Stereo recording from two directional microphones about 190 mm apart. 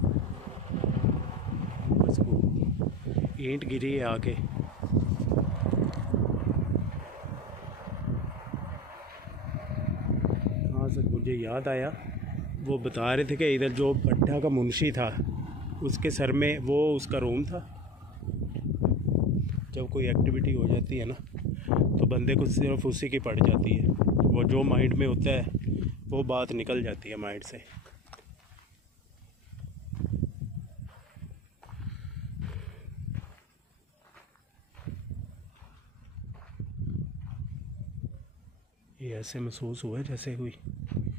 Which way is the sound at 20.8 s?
15° right (ahead or behind).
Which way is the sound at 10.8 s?
10° right (ahead or behind).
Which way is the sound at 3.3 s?
Centre (ahead or behind).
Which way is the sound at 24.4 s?
Centre (ahead or behind).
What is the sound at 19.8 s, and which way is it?
Speech, 15° right (ahead or behind).